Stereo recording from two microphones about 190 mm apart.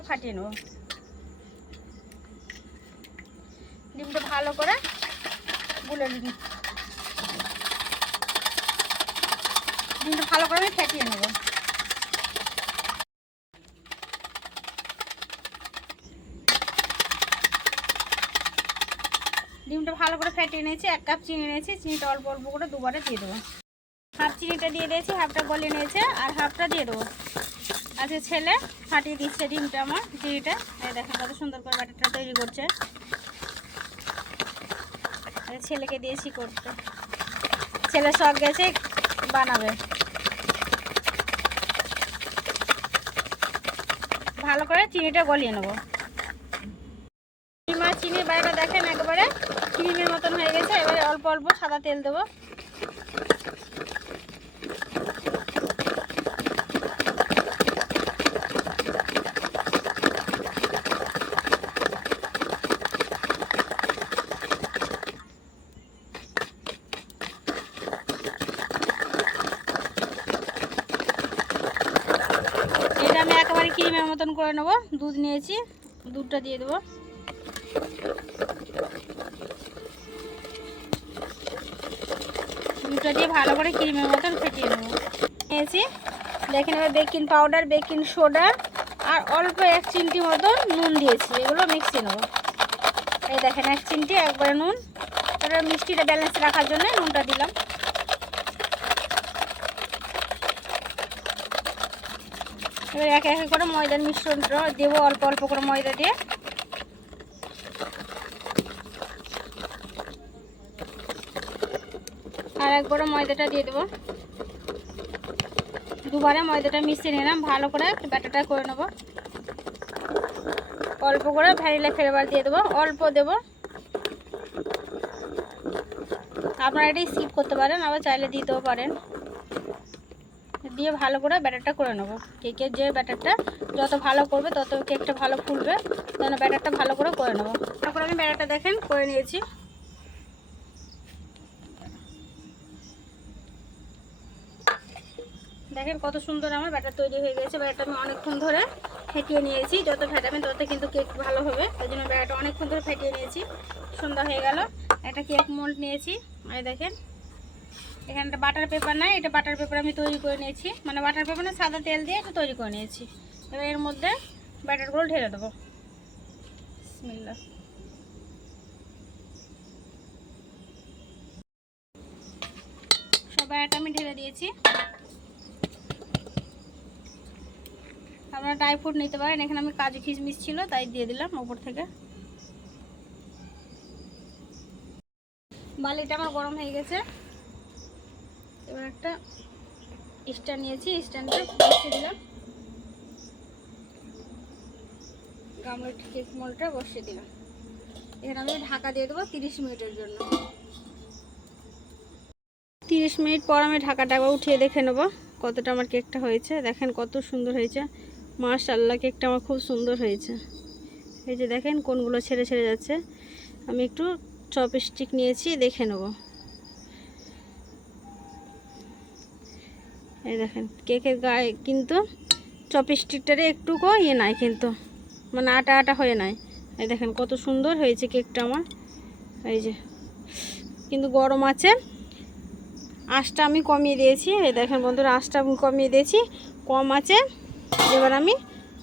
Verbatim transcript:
ফাটিয়ে নেব। ডিমটা ভালো করে গুলে নিন, ডিমটা ভালো করে আমি ফেটিয়ে নেব। ডিমটা ভালো করে ফেটিয়ে নিয়েছি। এক কাপ চিনি নিয়েছি, চিনিটা অল্প অল্প করে দুবারে দিয়ে দেবো। হাফ চিনিটা দিয়ে দিয়েছি, হাফটা গলিয়ে নিয়েছে, আর হাফটা দিয়ে দেবো। আজকে ছেলে ফাটিয়ে দিচ্ছে ডিমটা আমার চিনিটা। এই দেখেন কত সুন্দর করে ব্যাটারটা তৈরি করছে। ছেলেকে দিয়েছি করতে, ছেলে শখ গেছে বানাবে। ভালো করে চিনিটা গলিয়ে নেবো। ডিম আর চিনির বাইরেটা দেখেন একেবারে ক্রিমের মতন হয়ে গেছে। এবারে অল্প অল্প সাদা তেল দেবো। এটা আমি একেবারে ক্রিমের মতন করে নেবো। দুধ নিয়েছি, দুধটা দিয়ে দেবো। দুধটা দিয়ে ভালো করে ক্রিমের মতন ফেটিয়ে নেব। নিয়েছি দেখেন, এবার বেকিং পাউডার, বেকিং সোডা আর অল্প এক চিমটি মতন নুন দিয়েছি। এগুলো মিক্সিয়ে নেব। এই দেখেন এক চিমটি একবারে নুন, তারপরে মিষ্টিটা ব্যালেন্স রাখার জন্য নুনটা দিলাম। এবার এক এক করে ময়দার মিশ্রণটা দেবো, অল্প অল্প করে ময়দা দিয়ে। আর একবারে ময়দাটা দিয়ে দেবো। দুবারে ময়দাটা মিশিয়ে নিলাম, ভালো করে ব্যাটারটা করে নেব। অল্প করে ভ্যানিলা ফ্লেভার দিয়ে দেবো, অল্প দেবো। আপনারা এটাই স্কিপ করতে পারেন, আবার চাইলে দিতেও পারেন। দিয়ে ভালো করে ব্যাটারটা করে নেব। কেকের যে ব্যাটারটা যত ভালো করবে তত কেকটা ভালো ফুলবে, তাহলে ব্যাটারটা ভালো করে করে নেব। তারপর আমি ব্যাটারটা দেখেন করে নিয়েছি। দেখেন কত সুন্দর আমার ব্যাটার তৈরি হয়ে গেছে। ব্যাটারটা আমি অনেকক্ষণ ধরে ফেটিয়ে নিয়েছি। যত ফেটাবেন তত কিন্তু কেক ভালো হবে, তাই জন্য ব্যাটারটা অনেকক্ষণ ধরে ফেটিয়ে নিয়েছি। সন্ধ্যা হয়ে গেল। একটা কেক মোল্ড নিয়েছি, এই দেখেন এখানে একটা বাটার পেপার নাই, এটা বাটার পেপার আমি তৈরি করে নিয়েছি। মানে বাটার পেপার না, সাদা তেল দিয়ে এটা তৈরি করে নিয়েছি। এবার এর মধ্যে ব্যাটারগুলো ঢেলে দেবো। বিসমিল্লাহ। সব ব্যাটার আমি ঢেলে দিয়েছি। আপনারা ড্রাই ফ্রুট নিতে পারেন, এখানে আমি কাজু কিশমিশ ছিল তাই দিয়ে দিলাম ওপর থেকে। বালিটা আমার গরম হয়ে গেছে। এবার একটা স্ট্যান্ড নিয়েছি, স্ট্যান্ডটা বসিয়ে দিলাম। গামলার কেক মোল্ডটা বসিয়ে দিলাম। এখানে আমি ঢাকা দিয়ে দেবো তিরিশ মিনিটের জন্য। তিরিশ মিনিট পর আমি ঢাকাটা একবার উঠিয়ে দেখে নেব কতটা আমার কেকটা হয়েছে। দেখেন কত সুন্দর হয়েছে, মাশাআল্লাহ কেকটা আমার খুব সুন্দর হয়েছে। এই যে দেখেন কোনগুলো ছেড়ে ছেড়ে যাচ্ছে। আমি একটু চপস্টিক নিয়েছি, দেখে নেব। এই দেখেন কেকের গায়ে কিন্তু চপস্টিকটারে একটুকু ইয়ে নাই, কিন্তু মানে আটা আটা হয়ে নাই। এই দেখেন কত সুন্দর হয়েছে কেকটা আমার। এই যে কিন্তু গরম আছে, আঁচটা আমি কমিয়ে দিয়েছি। এই দেখেন বন্ধুরা, আঁচটা আমি কমিয়ে দিয়েছি, কম আছে। এবার আমি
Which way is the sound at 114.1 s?
5° left (ahead or behind).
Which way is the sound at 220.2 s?
10° right (ahead or behind).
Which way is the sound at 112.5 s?
5° right (ahead or behind).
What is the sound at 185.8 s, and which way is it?
A woman's voice, 20° left (ahead or behind).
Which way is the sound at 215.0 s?
5° right (ahead or behind).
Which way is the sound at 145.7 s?
5° left (ahead or behind).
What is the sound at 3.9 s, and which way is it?
Speech, 5° left (ahead or behind).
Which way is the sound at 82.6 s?
Centre (ahead or behind).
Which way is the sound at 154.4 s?
5° left (ahead or behind).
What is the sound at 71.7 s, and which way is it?
Speech, centre (ahead or behind).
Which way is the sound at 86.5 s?
5° right (ahead or behind).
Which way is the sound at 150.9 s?
25° left (ahead or behind).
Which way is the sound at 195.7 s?
15° left (ahead or behind).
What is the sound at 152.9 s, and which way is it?
Speech, 5° left (ahead or behind).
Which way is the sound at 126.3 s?
5° right (ahead or behind).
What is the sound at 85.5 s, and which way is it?
Speech, 10° right (ahead or behind).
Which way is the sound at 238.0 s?
15° left (ahead or behind).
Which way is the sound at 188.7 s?
15° left (ahead or behind).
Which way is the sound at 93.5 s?
5° left (ahead or behind).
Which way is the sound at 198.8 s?
20° left (ahead or behind).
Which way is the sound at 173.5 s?
5° left (ahead or behind).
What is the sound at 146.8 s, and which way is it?
Speech, 25° left (ahead or behind).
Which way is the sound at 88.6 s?
10° left (ahead or behind).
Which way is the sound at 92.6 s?
5° left (ahead or behind).